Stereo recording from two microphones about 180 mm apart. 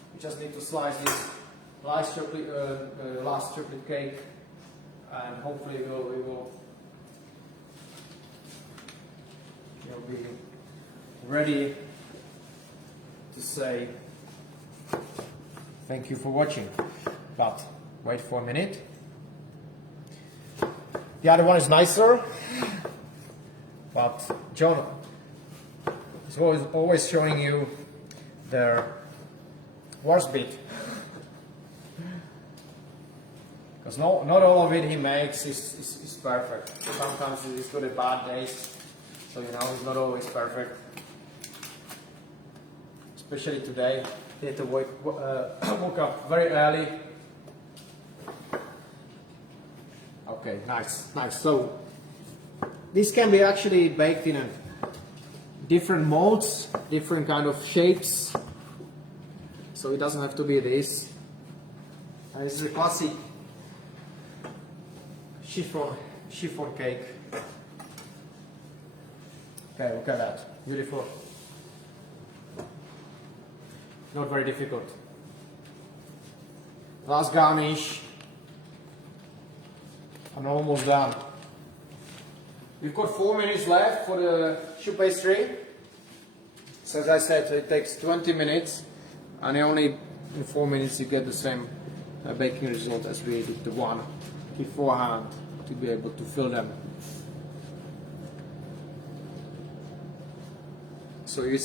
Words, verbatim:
You just need to slice this last chocolate, uh, uh, last chocolate cake, and hopefully we will, we will you'll be ready to say thank you for watching. But wait for a minute. The other one is nicer, but John is always, always showing you the worst bit. Because no, not all of it he makes is, is, is perfect. Sometimes he's got a bad days, so you know, it's not always perfect. Especially today, he had to wake, uh, woke up very early. Okay, nice, nice. So this can be actually baked in a different molds, different kind of shapes. So it doesn't have to be this. And this is a classic chiffon, chiffon cake. Okay, look at that, beautiful. Not very difficult. Last garnish. I'm almost done. We've got four minutes left for the choux pastry. So as I said, it takes twenty minutes, and only in four minutes you get the same uh, baking result as we did the one beforehand, to be able to fill them. So you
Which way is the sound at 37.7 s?
10° left (ahead or behind).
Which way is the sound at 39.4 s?
25° left (ahead or behind).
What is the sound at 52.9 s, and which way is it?
Speech, 50° left (ahead or behind).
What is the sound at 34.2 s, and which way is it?
Speech, 50° left (ahead or behind).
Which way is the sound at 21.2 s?
50° left (ahead or behind).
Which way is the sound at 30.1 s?
50° left (ahead or behind).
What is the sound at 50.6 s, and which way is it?
Speech, 35° left (ahead or behind).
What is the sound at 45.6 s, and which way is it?
Speech, 20° left (ahead or behind).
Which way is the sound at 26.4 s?
65° left (ahead or behind).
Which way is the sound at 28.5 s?
60° left (ahead or behind).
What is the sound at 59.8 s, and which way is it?
Speech, 25° left (ahead or behind).